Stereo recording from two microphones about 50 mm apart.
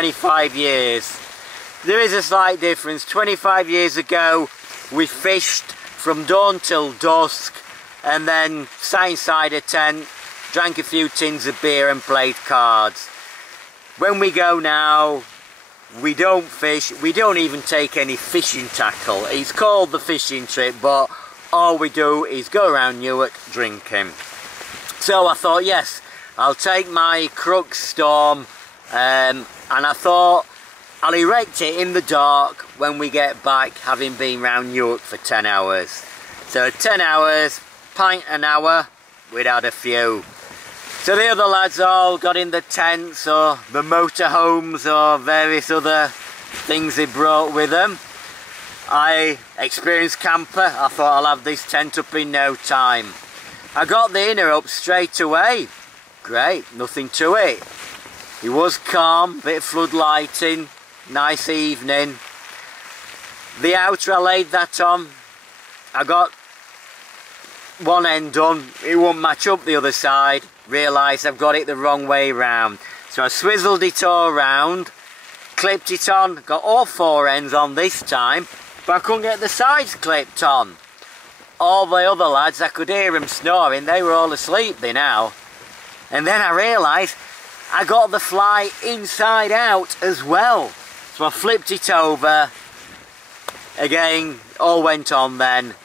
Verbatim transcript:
twenty-five years. There is a slight difference. twenty-five years ago we fished from dawn till dusk and then sat inside a tent, drank a few tins of beer and played cards. When we go now, we don't fish, we don't even take any fishing tackle. It's called the fishing trip, but all we do is go around Newark drinking. So I thought, yes, I'll take my Crux Storm, um, and I thought I'll erect it in the dark when we get back, having been round Newark for ten hours. So ten hours, pint an hour, we'd had a few. So the other lads all got in the tents or the motorhomes or various other things they brought with them. I, experienced camper, I thought I'll have this tent up in no time. I got the inner up straight away. Great, nothing to it. It was calm, bit of flood lighting, nice evening. The outer, I laid that on. I got one end done, it won't match up the other side. Realised I've got it the wrong way round. So I swizzled it all round, clipped it on, got all four ends on this time, but I couldn't get the sides clipped on. All the other lads, I could hear them snoring, they were all asleep by now. And then I realised I got the fly inside out as well. So I flipped it over, again, all went on then.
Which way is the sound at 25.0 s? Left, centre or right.
Left.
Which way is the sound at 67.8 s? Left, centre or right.
Left.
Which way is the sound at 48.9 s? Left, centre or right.
Left.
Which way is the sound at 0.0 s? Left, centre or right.
Left.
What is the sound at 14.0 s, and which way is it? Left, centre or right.
Speech, left.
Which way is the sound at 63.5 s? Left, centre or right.
Left.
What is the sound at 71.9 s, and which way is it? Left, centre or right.
Speech, left.